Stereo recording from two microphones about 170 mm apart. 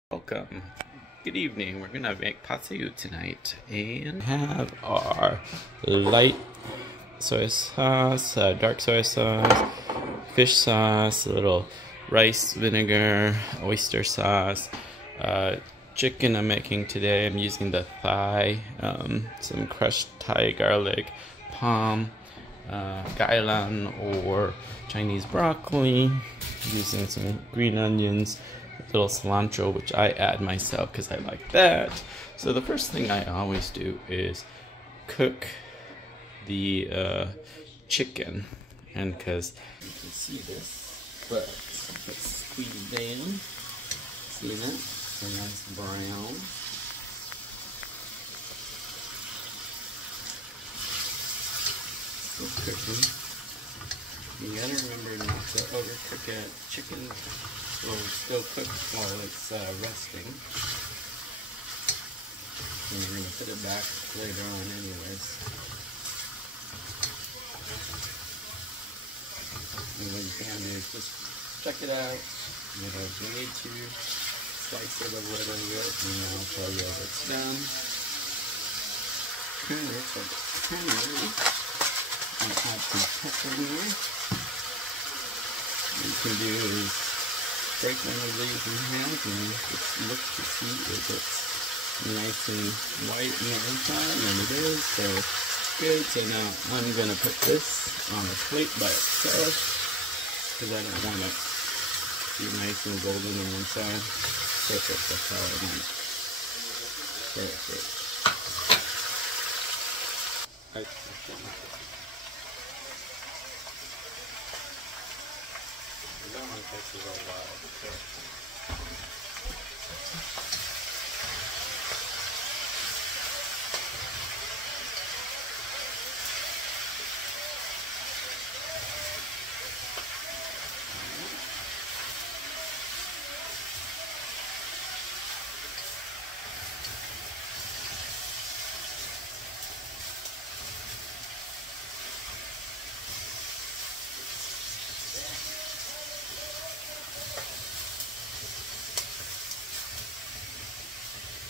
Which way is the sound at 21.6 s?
5° right (ahead or behind).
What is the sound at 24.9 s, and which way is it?
Speech, centre (ahead or behind).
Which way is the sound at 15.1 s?
5° right (ahead or behind).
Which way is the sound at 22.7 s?
5° left (ahead or behind).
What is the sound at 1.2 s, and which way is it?
Speech, centre (ahead or behind).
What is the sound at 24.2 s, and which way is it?
Speech, 15° left (ahead or behind).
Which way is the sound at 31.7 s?
Centre (ahead or behind).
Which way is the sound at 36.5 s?
5° left (ahead or behind).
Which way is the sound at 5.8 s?
25° right (ahead or behind).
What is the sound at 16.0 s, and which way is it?
Speech, 15° right (ahead or behind).